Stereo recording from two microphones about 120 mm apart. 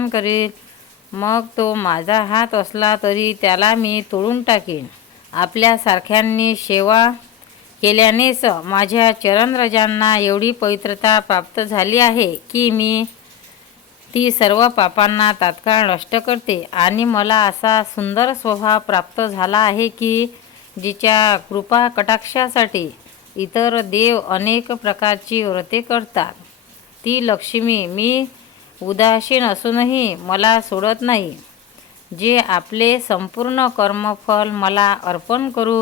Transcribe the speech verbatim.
करेल, मग तो माझा हात असला तरी त्याला मी तोडून टाकेन. आपल्यासारख्यांनी सेवा केल्यानेच माझ्या चरणरजांना एवढी पवित्रता प्राप्त झाली आहे की मी ती सर्व पापांना तात्काळ नष्ट करते. आणि मला असा सुंदर स्वभाव प्राप्त झाला आहे की जिच्या कृपा कटाक्षासाठी इतर देव अनेक प्रकारची व्रते करतात. ती लक्ष्मी मी उदासीन असूनही मला सोडत नाही. जे आपले संपूर्ण कर्मफल मला अर्पण करून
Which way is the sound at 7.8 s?
30° left (ahead or behind).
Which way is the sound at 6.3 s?
30° left (ahead or behind).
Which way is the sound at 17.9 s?
20° left (ahead or behind).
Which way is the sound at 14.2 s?
40° left (ahead or behind).